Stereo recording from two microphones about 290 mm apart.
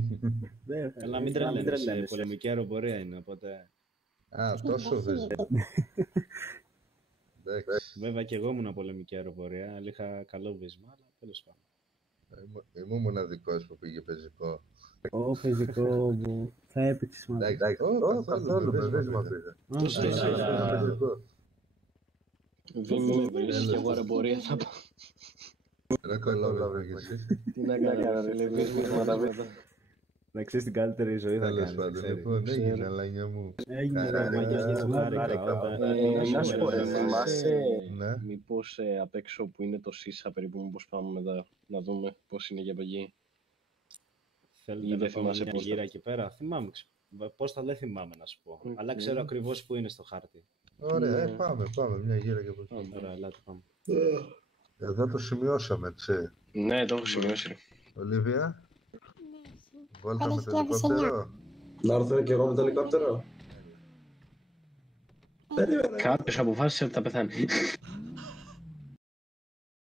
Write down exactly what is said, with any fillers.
Αλλά μην τρελαίνεσαι, η πολεμική αεροπορία είναι, οπότε... Α, τόσο δεν Βέβαια και εγώ ήμουν πολεμική αεροπορία, αλλά είχα καλό βίσμα, αλλά τέλος πάντων. Ήμουν μοναδικός που πήγε πεζικό. Ω, πεζικό μου. Θα έπαιξες μάλλον. Εντάξει, καθόλου πεζικό πήγα. Τόσο πεζικό. Βήμη με και εγώ αεροπορία θα πάω. Ρε κολλάβλαβε και εσύ. Τι να κάνω, ρε βίσματα βέβαια. Να ξέρεις την καλύτερη ζωή θα κάνεις. Λοιπόν, έγινε αλάνια μου. Έγινε να σου πω, θυμάσαι μήπως απ' έξω που είναι το ΣΥΣΑ περίπου, μήπως πάμε μετά να δούμε πώς είναι για από εκεί. Θέλετε να πάμε μια γύρα εκεί πέρα. Θυμάμαι, πώς θα δεν θυμάμαι να σου πω. Αλλά ξέρω ακριβώς που είναι στο χάρτη. Ωραία, πάμε, πάμε μια γύρα και από εκεί. Ωραία, ελάτε πάμε. Εδώ το σημειώσαμε, έτσι. Ναι, το έχω σημειώσει. Ολίβια. Βόλτα με το ελικόπτερο. Να έρθω και εγώ με το ελικόπτερο. Κάποιος αποφάσισε ότι θα πεθάνει.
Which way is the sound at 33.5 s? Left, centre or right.
Centre.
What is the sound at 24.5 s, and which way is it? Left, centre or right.
Speech, right.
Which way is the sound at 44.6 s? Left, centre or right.
Centre.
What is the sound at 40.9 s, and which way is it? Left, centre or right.
Speech, right.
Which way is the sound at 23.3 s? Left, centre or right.
Centre.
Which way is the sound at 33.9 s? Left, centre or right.
Centre.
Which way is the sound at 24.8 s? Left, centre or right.
Centre.